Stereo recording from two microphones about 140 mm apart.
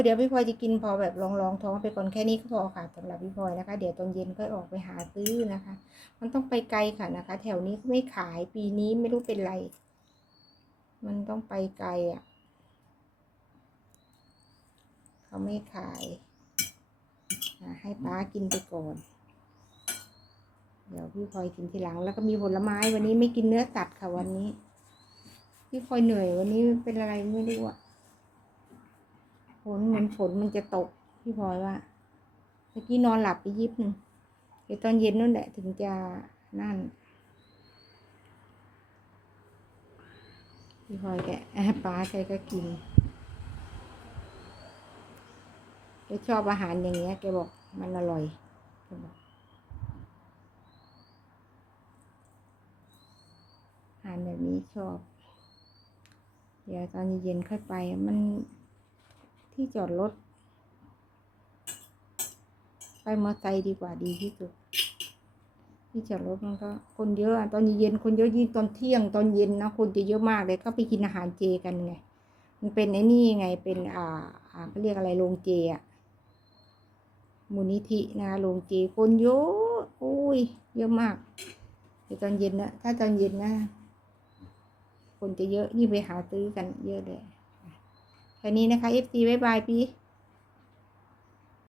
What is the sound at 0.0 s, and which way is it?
A woman's voice, 5° right (ahead or behind).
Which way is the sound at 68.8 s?
20° right (ahead or behind).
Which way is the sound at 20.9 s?
10° right (ahead or behind).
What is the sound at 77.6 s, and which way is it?
A woman's voice, 5° right (ahead or behind).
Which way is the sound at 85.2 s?
5° right (ahead or behind).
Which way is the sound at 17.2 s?
Centre (ahead or behind).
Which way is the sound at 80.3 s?
5° right (ahead or behind).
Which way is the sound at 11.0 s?
5° right (ahead or behind).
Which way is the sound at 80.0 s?
20° right (ahead or behind).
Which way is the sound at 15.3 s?
5° right (ahead or behind).